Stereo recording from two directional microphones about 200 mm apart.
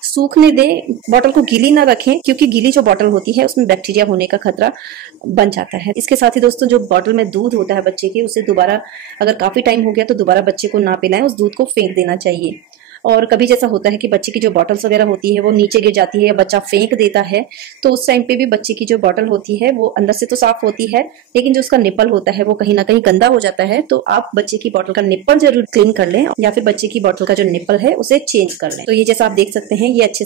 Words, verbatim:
सूखने दें, बॉटल को गीली ना रखें क्योंकि गीली जो बॉटल होती है उसमें बैक्टीरिया होने का खतरा बन जाता है। इसके साथ ही दोस्तों जो बॉटल में दूध होता है बच्चे के, उसे दोबारा अगर काफी टाइम हो गया तो दोबारा बच्चे को ना पिलाएं, उस दूध को फेंक देना चाहिए। और कभी जैसा होता है कि बच्चे की जो बॉटल्स वगैरह होती है वो नीचे गिर जाती है या बच्चा फेंक देता है, तो उस टाइम पे भी बच्चे की जो बॉटल होती है वो अंदर से तो साफ होती है लेकिन जो उसका निप्पल होता है वो कहीं ना कहीं गंदा हो जाता है। तो आप बच्चे की बॉटल का निप्पल जरूर क्लीन कर लें या फिर बच्चे की बॉटल का जो निप्पल है उसे चेंज कर लें। तो ये जैसा आप देख सकते हैं ये अच्छे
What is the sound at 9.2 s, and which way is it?
Speech, 50° right (ahead or behind).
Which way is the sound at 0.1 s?
50° right (ahead or behind).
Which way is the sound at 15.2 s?
50° right (ahead or behind).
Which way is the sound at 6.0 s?
55° right (ahead or behind).